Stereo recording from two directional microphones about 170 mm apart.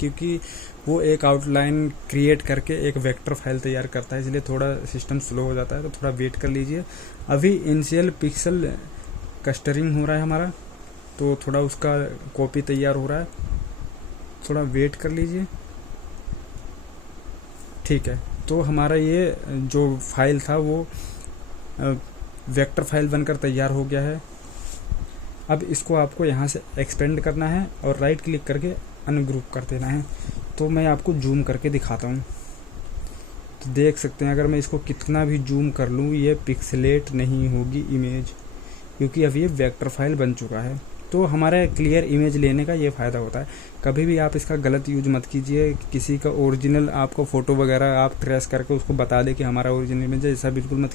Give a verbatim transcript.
क्योंकि वो एक आउटलाइन क्रिएट करके एक वेक्टर फाइल तैयार करता है, इसलिए थोड़ा सिस्टम स्लो हो जाता है, तो थोड़ा वेट कर लीजिए। अभी इनिशियल पिक्सल क्लस्टरिंग हो रहा है हमारा, तो थोड़ा उसका कॉपी तैयार हो रहा है, थोड़ा वेट कर लीजिए। ठीक है, तो हमारा ये जो फाइल था वो वेक्टर फाइल बनकर तैयार हो गया है। अब इसको आपको यहाँ से एक्सपेंड करना है और राइट क्लिक करके अनग्रुप कर देना है। तो मैं आपको जूम करके दिखाता हूँ, तो देख सकते हैं अगर मैं इसको कितना भी जूम कर लूँ ये पिक्सलेट नहीं होगी इमेज, क्योंकि अब ये वेक्टर फाइल बन चुका है। तो हमारा क्लियर इमेज लेने का ये फ़ायदा होता है। कभी भी आप इसका गलत यूज मत कीजिए। किसी का ओरिजिनल आपको फ़ोटो वगैरह आप ट्रेस करके उसको बता दें कि हमारा ओरिजिनल इमेज है, ऐसा बिल्कुल मत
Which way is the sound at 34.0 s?
65° left (ahead or behind).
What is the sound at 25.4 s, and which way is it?
Speech, 65° left (ahead or behind).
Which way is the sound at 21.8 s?
60° left (ahead or behind).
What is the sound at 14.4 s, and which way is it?
Speech, 65° left (ahead or behind).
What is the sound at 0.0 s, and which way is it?
Speech, 60° left (ahead or behind).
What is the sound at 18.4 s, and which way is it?
Speech, 65° left (ahead or behind).